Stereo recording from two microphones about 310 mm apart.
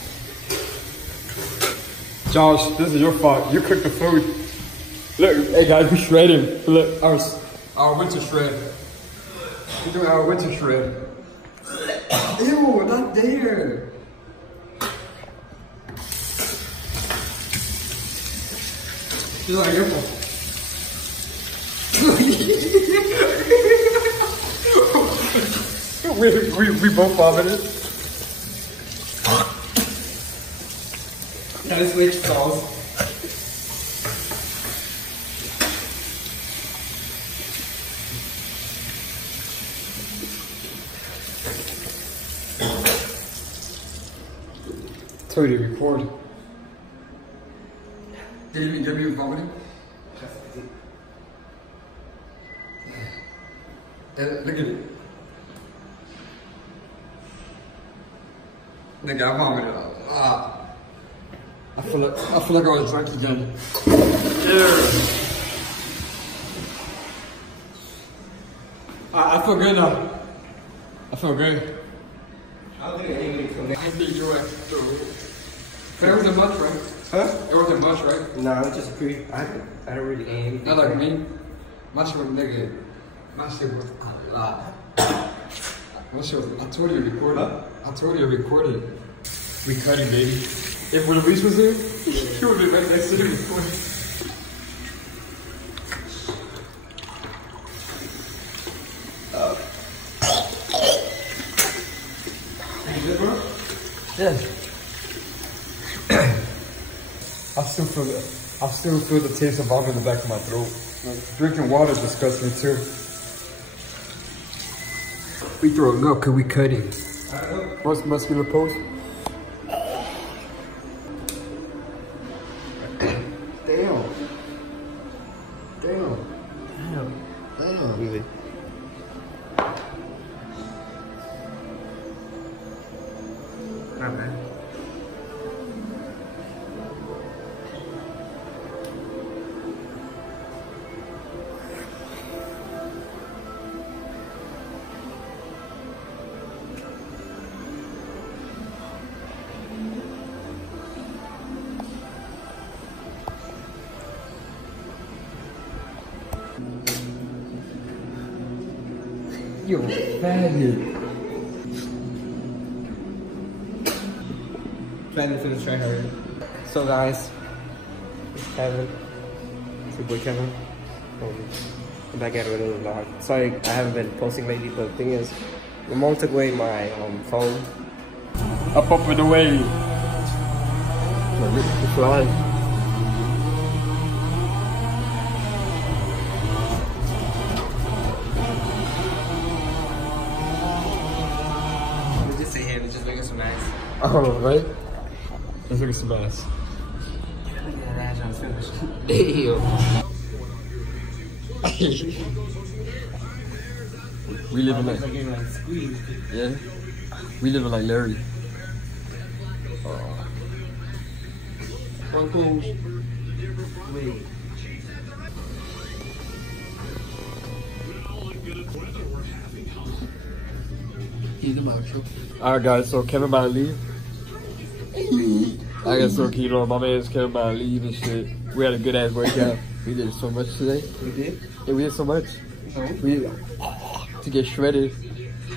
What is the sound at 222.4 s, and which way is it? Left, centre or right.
Speech, centre.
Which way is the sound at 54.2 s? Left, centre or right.
Centre.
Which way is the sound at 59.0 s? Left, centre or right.
Centre.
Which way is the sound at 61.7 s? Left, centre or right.
Right.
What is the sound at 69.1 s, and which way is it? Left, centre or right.
A man's voice, right.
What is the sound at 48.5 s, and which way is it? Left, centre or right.
A man's voice, centre.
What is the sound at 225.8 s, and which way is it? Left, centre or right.
Speech, centre.